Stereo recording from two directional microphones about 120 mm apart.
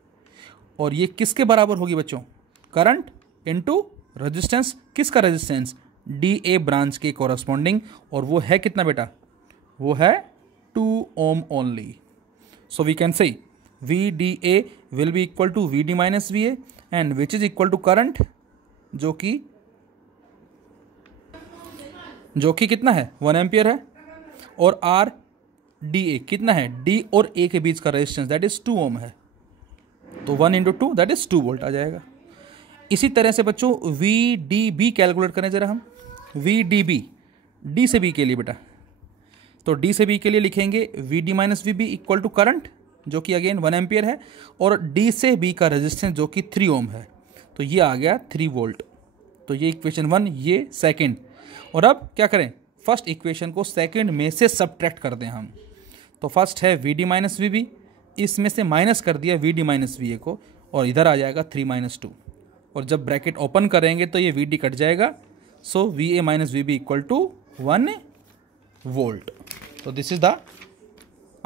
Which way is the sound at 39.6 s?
55° right (ahead or behind).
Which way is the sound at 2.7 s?
45° right (ahead or behind).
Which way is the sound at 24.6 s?
50° right (ahead or behind).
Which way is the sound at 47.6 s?
45° right (ahead or behind).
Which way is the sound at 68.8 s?
40° right (ahead or behind).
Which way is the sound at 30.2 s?
45° right (ahead or behind).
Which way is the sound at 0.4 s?
45° right (ahead or behind).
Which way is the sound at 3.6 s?
45° right (ahead or behind).